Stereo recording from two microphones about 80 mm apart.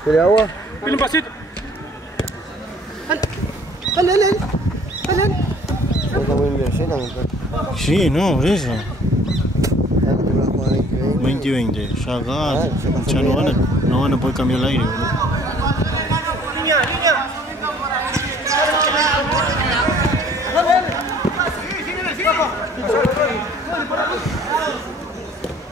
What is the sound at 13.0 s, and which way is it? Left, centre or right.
Speech, centre.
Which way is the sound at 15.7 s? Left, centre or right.
Right.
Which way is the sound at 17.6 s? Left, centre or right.
Right.